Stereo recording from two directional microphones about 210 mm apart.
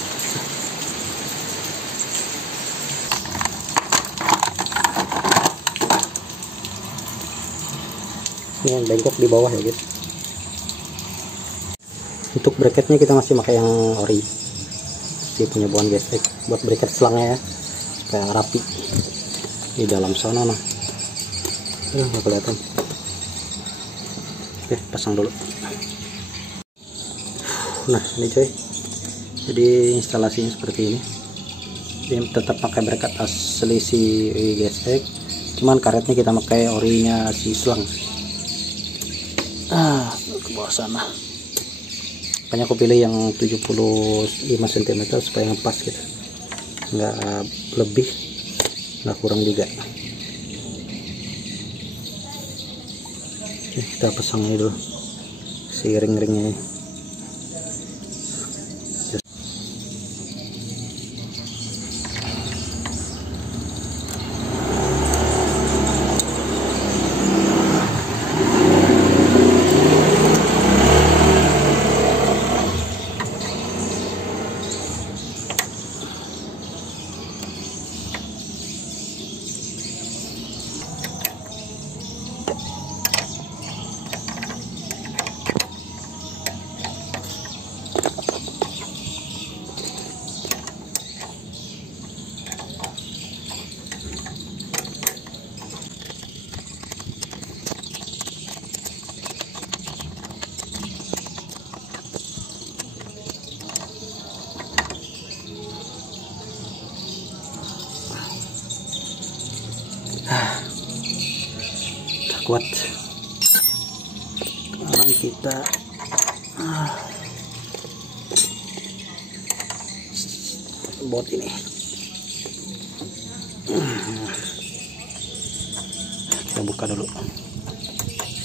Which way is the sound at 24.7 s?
Centre (ahead or behind).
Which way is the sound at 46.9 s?
5° left (ahead or behind).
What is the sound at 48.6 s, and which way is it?
Cricket, 5° left (ahead or behind).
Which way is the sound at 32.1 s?
Centre (ahead or behind).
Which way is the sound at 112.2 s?
5° left (ahead or behind).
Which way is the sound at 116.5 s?
10° left (ahead or behind).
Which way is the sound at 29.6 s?
Centre (ahead or behind).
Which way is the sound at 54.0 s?
35° left (ahead or behind).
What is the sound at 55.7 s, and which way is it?
Speech, 10° left (ahead or behind).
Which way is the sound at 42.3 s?
10° left (ahead or behind).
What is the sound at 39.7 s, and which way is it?
Speech, centre (ahead or behind).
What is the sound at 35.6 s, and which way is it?
Speech, 5° left (ahead or behind).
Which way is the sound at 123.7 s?
10° left (ahead or behind).